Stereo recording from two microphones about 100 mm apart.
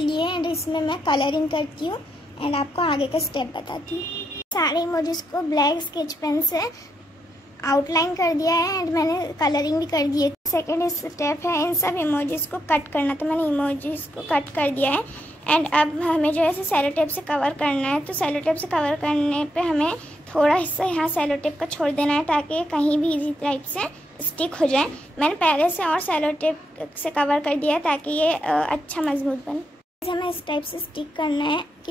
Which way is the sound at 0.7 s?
50° left (ahead or behind).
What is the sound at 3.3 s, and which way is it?
A child's voice, 50° left (ahead or behind).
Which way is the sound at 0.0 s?
55° left (ahead or behind).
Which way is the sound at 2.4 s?
70° left (ahead or behind).